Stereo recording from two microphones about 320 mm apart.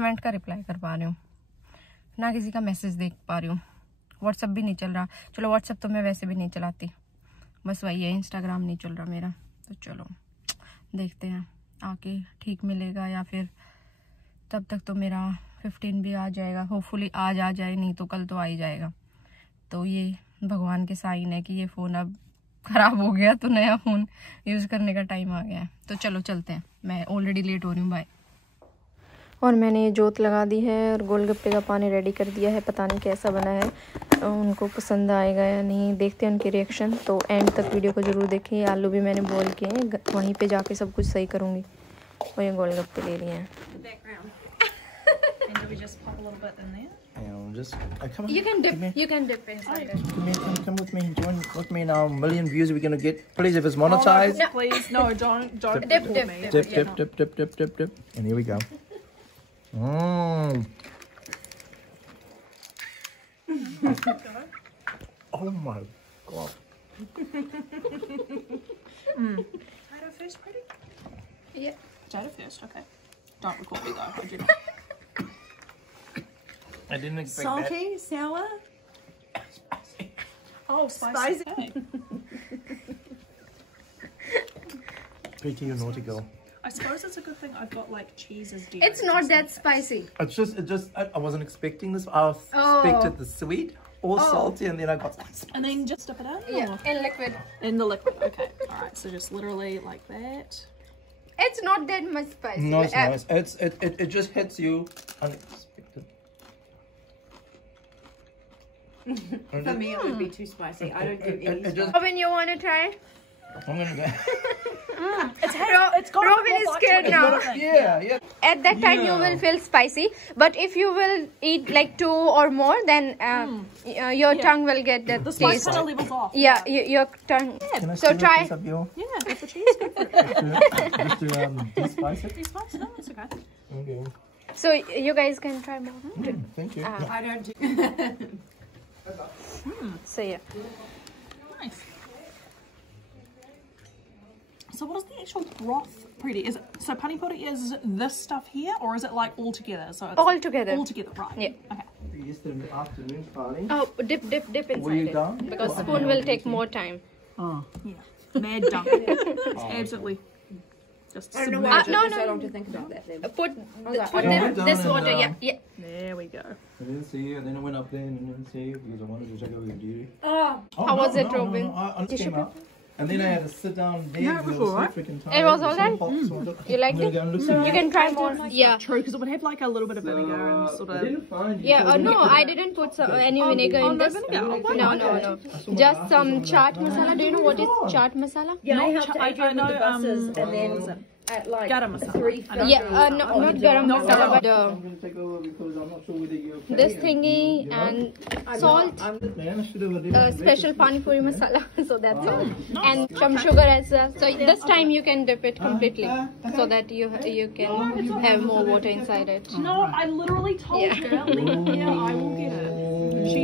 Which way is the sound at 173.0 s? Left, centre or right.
Left.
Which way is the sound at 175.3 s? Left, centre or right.
Centre.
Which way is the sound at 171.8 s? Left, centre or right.
Centre.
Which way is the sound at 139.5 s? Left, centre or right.
Centre.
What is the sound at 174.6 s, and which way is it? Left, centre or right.
Speech, centre.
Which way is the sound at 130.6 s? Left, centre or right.
Centre.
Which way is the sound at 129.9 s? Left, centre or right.
Centre.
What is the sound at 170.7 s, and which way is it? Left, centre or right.
Speech, centre.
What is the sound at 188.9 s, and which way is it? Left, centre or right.
Speech, centre.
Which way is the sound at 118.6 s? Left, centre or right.
Centre.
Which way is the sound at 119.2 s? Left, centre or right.
Centre.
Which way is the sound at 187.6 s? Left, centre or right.
Centre.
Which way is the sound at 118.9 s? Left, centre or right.
Left.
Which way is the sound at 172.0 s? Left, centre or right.
Centre.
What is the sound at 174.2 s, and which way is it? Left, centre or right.
Speech, centre.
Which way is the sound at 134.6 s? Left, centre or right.
Centre.